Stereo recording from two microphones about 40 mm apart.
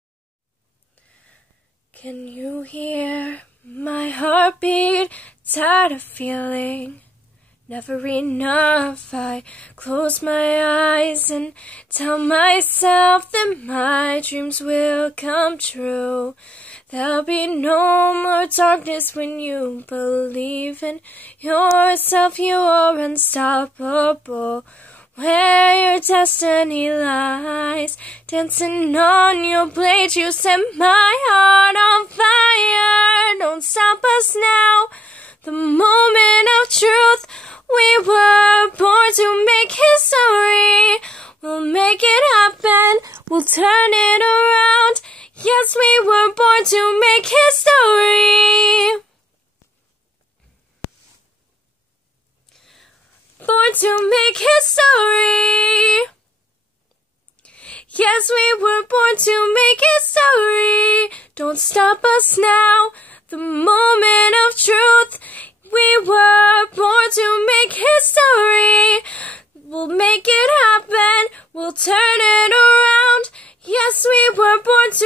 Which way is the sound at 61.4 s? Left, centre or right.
Left.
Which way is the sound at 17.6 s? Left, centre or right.
Left.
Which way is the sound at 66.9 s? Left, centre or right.
Left.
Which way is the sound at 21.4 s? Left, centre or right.
Left.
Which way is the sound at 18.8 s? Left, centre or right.
Left.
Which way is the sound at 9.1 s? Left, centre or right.
Left.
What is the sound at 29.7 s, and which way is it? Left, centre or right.
Music, left.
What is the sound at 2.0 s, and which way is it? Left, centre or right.
Female singing, left.